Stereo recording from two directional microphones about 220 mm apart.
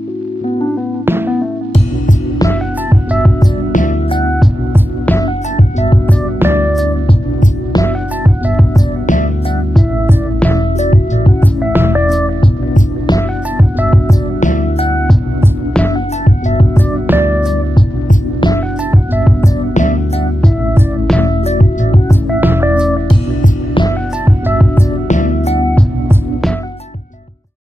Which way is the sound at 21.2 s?
25° left (ahead or behind).